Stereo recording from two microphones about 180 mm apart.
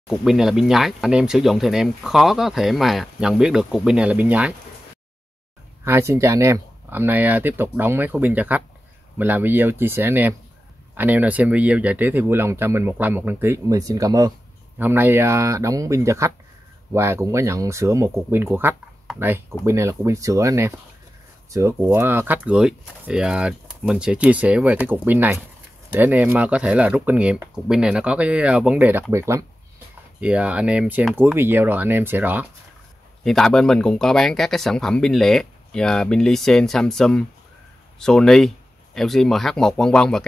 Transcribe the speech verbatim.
cục pin này là pin nhái. Anh em sử dụng thì anh em khó có thể mà nhận biết được cục pin này là pin nhái. Hi, xin chào anh em. Hôm nay tiếp tục đóng mấy khối pin cho khách. Mình làm video chia sẻ anh em. Anh em nào xem video giải trí thì vui lòng cho mình một like, một đăng ký, mình xin cảm ơn. Hôm nay đóng pin cho khách và cũng có nhận sửa một cục pin của khách. Đây, cục pin này là cục pin sửa anh em, sửa của khách gửi. Thì mình sẽ chia sẻ về cái cục pin này để anh em có thể là rút kinh nghiệm. Cục pin này nó có cái vấn đề đặc biệt lắm, thì anh em xem cuối video rồi anh em sẽ rõ. Hiện tại bên mình cũng có bán các cái sản phẩm pin lẻ, pin Lisen, Samsung, Sony, lờ giê, em hát một vân vân và các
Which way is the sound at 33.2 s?
Centre (ahead or behind).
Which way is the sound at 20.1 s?
15° right (ahead or behind).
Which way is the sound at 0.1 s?
Centre (ahead or behind).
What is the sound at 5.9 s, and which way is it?
Speech, 15° right (ahead or behind).